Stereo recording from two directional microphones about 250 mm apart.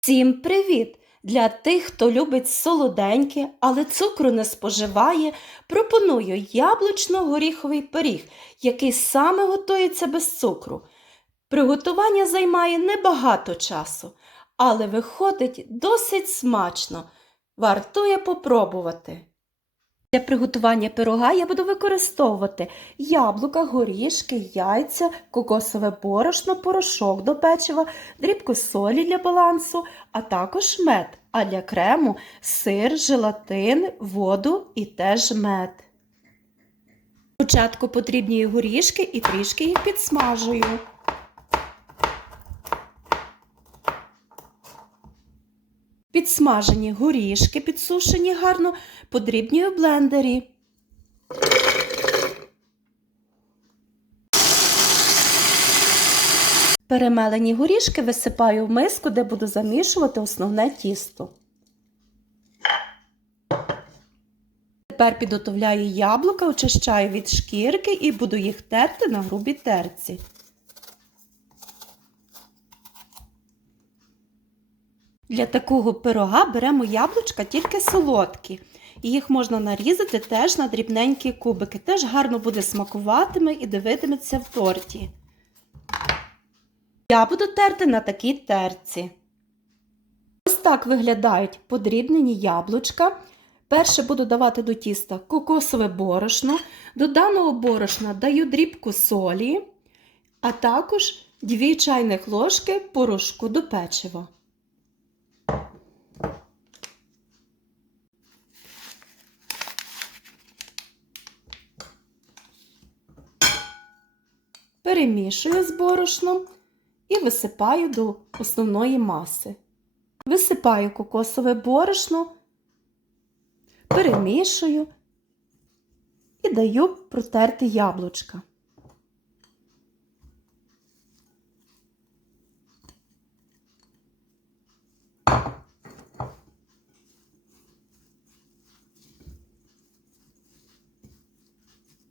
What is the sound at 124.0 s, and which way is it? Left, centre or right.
Speech, centre.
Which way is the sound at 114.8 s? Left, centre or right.
Right.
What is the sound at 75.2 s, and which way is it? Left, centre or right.
A woman's voice, right.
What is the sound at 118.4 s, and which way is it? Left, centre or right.
A woman's voice, centre.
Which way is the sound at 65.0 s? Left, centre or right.
Centre.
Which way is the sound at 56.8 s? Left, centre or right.
Centre.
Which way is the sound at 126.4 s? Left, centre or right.
Centre.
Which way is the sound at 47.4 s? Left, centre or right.
Right.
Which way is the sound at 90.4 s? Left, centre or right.
Centre.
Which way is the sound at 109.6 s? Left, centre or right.
Centre.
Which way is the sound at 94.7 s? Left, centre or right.
Right.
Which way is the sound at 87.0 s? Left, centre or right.
Centre.